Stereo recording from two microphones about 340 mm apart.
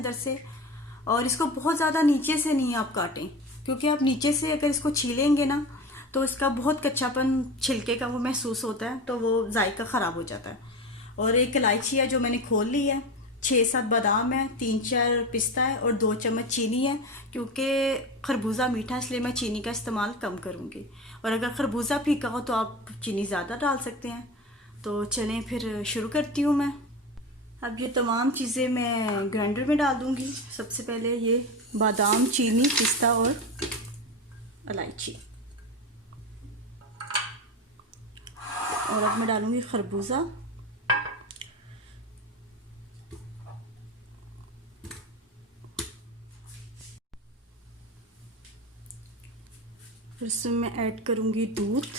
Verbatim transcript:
अंदर से, और इसको बहुत ज़्यादा नीचे से नहीं आप काटें, क्योंकि आप नीचे से अगर इसको छीलेंगे ना तो इसका बहुत कच्चापन छिलके का वो महसूस होता है, तो वो जायका ख़राब हो जाता है। और एक इलायची है जो मैंने खोल ली है, छः सात बादाम है, तीन चार पिस्ता है और दो चम्मच चीनी है, क्योंकि खरबूजा मीठा इसलिए मैं चीनी का इस्तेमाल कम करूँगी, और अगर खरबूजा फीका हो तो आप चीनी ज़्यादा डाल सकते हैं। तो चलें फिर शुरू करती हूँ मैं। अब ये तमाम चीज़ें मैं ग्राइंडर में डाल दूँगी। सबसे पहले ये बादाम, चीनी, पिस्ता और इलायची, और अब मैं डालूँगी खरबूजा, फिर इसमें मैं ऐड करूँगी दूध,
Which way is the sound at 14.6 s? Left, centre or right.
Left.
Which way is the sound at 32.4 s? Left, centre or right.
Right.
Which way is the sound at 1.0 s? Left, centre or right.
Centre.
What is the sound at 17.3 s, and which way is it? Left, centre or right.
Speech, centre.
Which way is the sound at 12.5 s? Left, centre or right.
Left.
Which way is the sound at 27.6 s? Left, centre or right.
Centre.